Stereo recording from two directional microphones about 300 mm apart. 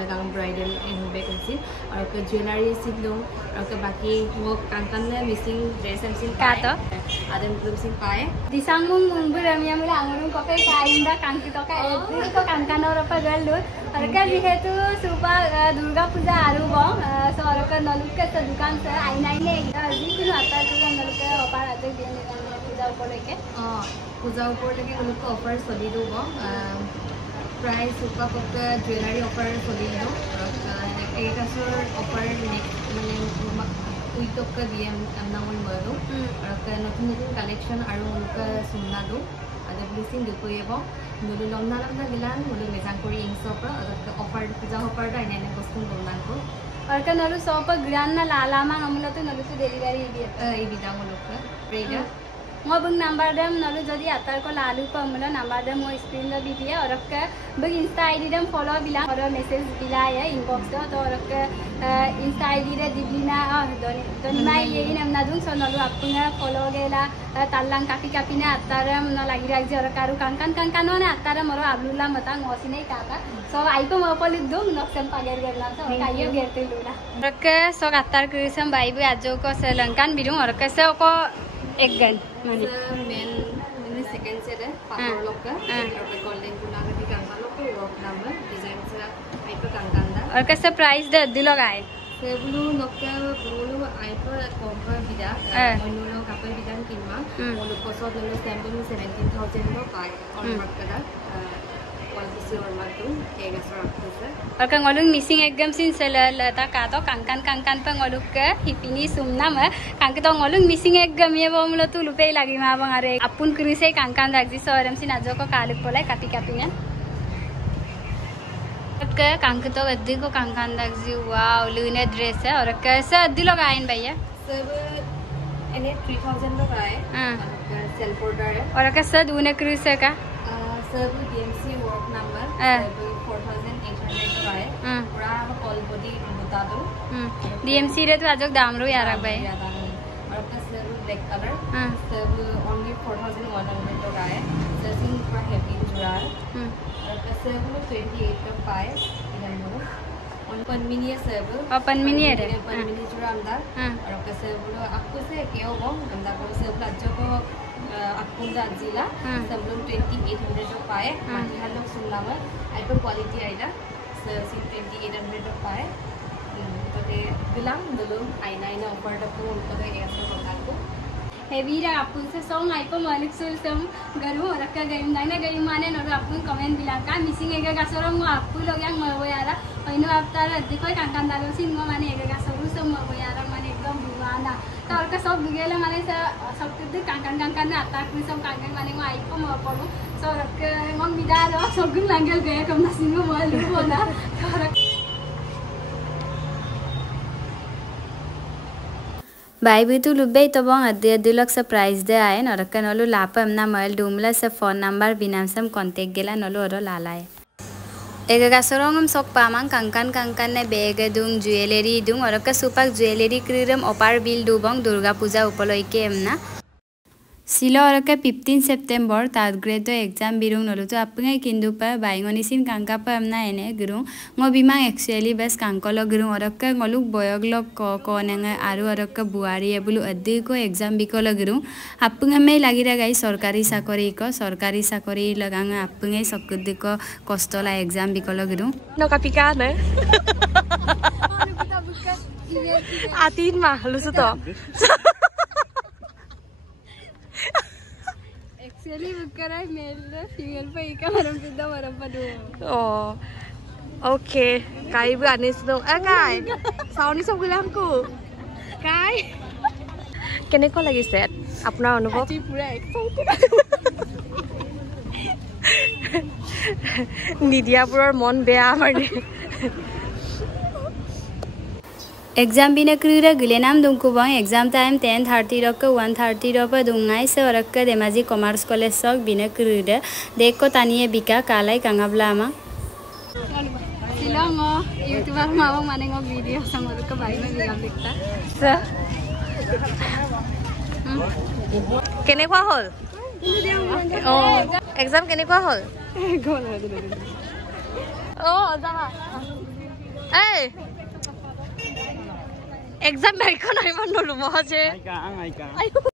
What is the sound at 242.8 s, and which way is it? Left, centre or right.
A woman's voice, centre.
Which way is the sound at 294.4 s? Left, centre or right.
Centre.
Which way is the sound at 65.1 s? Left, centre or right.
Centre.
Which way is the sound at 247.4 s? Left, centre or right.
Centre.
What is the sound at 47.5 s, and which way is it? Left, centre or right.
A woman's voice, centre.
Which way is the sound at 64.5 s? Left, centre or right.
Centre.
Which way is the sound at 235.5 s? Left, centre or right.
Centre.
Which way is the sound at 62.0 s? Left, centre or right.
Centre.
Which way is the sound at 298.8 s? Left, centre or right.
Centre.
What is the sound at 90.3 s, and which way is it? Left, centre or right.
A woman's voice, centre.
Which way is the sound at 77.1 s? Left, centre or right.
Centre.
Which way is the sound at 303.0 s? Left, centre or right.
Centre.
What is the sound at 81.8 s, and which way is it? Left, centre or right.
A woman's voice, left.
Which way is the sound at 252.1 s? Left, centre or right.
Centre.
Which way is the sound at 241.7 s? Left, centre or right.
Centre.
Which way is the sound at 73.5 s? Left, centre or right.
Centre.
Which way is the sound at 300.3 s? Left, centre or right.
Centre.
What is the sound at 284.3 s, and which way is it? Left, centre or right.
A woman's voice, centre.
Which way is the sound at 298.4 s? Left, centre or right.
Centre.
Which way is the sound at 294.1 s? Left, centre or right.
Centre.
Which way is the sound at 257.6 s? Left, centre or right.
Centre.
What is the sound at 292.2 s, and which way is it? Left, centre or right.
A woman's voice, centre.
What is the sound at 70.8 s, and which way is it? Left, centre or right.
A woman's voice, centre.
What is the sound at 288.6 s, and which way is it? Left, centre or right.
A woman's voice, centre.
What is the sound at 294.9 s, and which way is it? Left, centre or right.
A woman's voice, centre.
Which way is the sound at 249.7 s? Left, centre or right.
Left.